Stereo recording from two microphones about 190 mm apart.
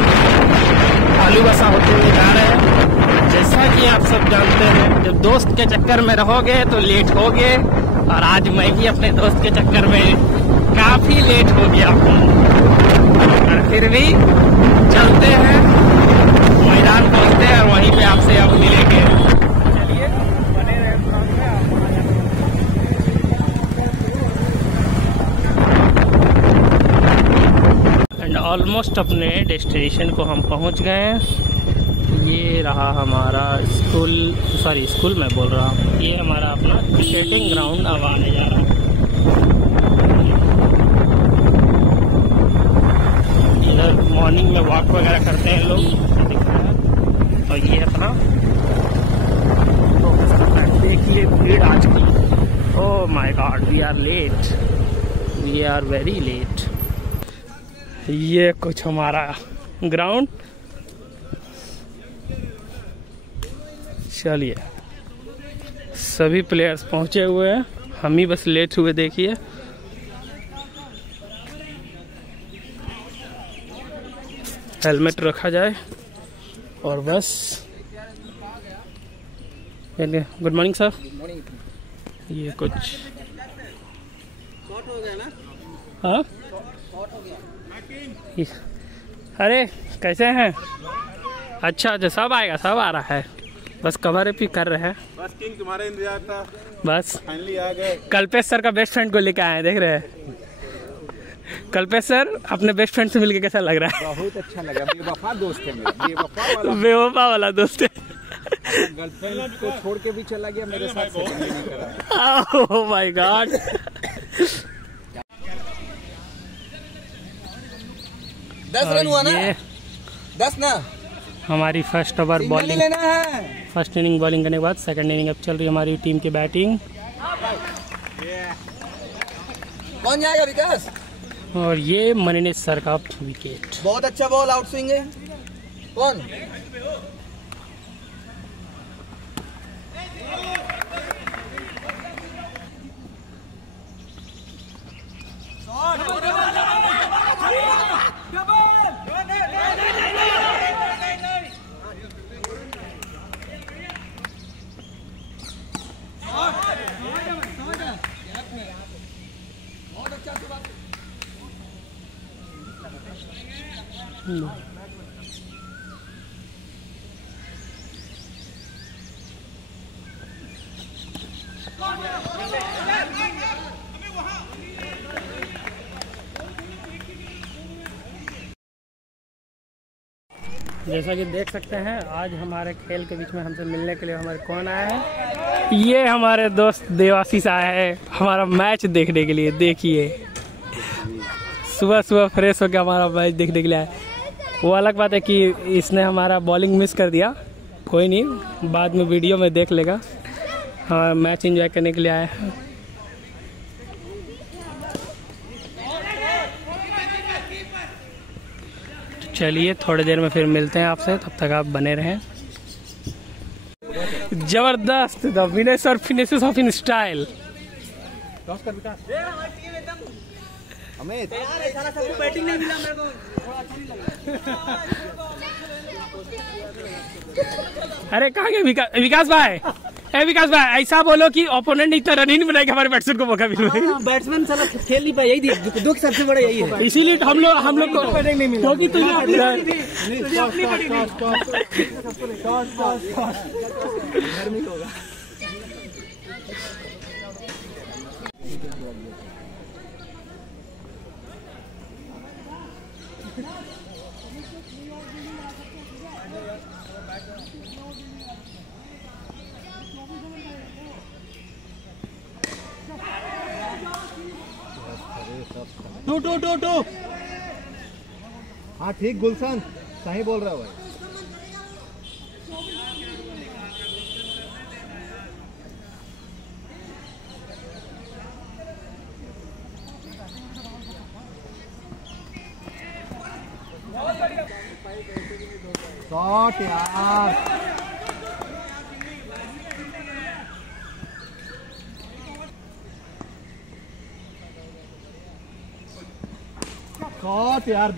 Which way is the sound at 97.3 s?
20° right (ahead or behind).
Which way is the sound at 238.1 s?
5° left (ahead or behind).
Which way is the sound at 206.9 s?
65° right (ahead or behind).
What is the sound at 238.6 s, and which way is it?
Speech, 25° left (ahead or behind).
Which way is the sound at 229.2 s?
10° right (ahead or behind).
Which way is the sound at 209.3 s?
5° right (ahead or behind).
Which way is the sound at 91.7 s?
Centre (ahead or behind).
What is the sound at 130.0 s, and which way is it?
Speech, 45° right (ahead or behind).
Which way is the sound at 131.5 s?
20° right (ahead or behind).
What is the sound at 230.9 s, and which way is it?
A man's voice, 10° right (ahead or behind).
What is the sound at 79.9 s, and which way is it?
A man's voice, 15° right (ahead or behind).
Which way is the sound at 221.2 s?
35° left (ahead or behind).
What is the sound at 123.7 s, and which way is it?
Speech, 25° right (ahead or behind).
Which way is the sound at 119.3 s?
10° right (ahead or behind).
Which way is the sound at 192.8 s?
20° left (ahead or behind).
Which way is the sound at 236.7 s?
25° right (ahead or behind).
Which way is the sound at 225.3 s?
60° right (ahead or behind).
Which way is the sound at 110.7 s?
40° right (ahead or behind).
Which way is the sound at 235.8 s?
65° right (ahead or behind).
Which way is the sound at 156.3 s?
35° left (ahead or behind).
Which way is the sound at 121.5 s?
5° right (ahead or behind).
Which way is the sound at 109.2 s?
35° right (ahead or behind).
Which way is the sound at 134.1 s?
50° right (ahead or behind).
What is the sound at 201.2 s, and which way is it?
Speech, 25° left (ahead or behind).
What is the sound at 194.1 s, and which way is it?
Children playing, 60° left (ahead or behind).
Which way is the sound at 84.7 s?
55° right (ahead or behind).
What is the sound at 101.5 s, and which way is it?
Speech, 10° right (ahead or behind).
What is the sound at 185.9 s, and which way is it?
Speech, 5° left (ahead or behind).